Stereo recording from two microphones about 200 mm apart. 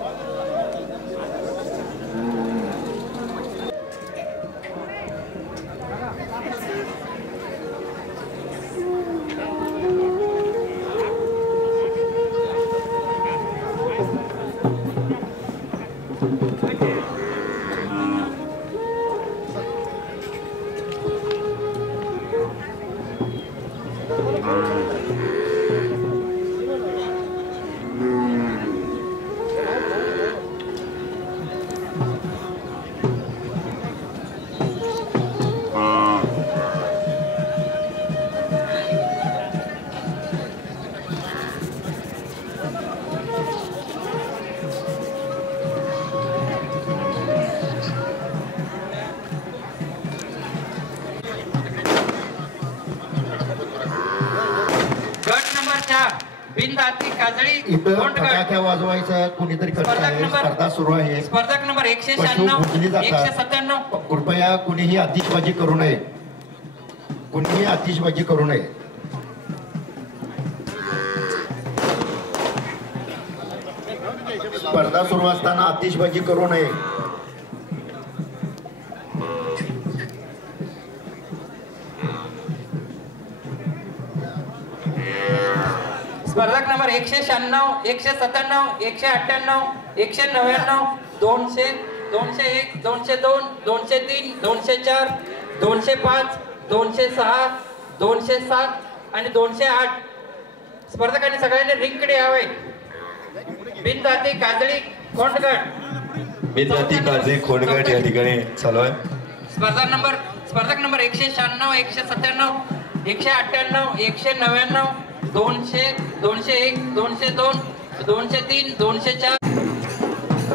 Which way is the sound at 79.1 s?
10° right (ahead or behind).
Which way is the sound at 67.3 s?
10° right (ahead or behind).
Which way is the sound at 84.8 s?
10° right (ahead or behind).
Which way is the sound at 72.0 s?
15° right (ahead or behind).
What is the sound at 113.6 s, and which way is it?
A man's voice, 10° right (ahead or behind).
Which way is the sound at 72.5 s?
10° right (ahead or behind).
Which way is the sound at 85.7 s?
20° right (ahead or behind).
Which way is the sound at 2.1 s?
15° right (ahead or behind).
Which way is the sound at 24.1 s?
15° right (ahead or behind).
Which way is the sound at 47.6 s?
25° right (ahead or behind).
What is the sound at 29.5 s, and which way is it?
Sheep, 15° right (ahead or behind).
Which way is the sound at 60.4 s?
5° right (ahead or behind).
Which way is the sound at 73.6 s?
10° right (ahead or behind).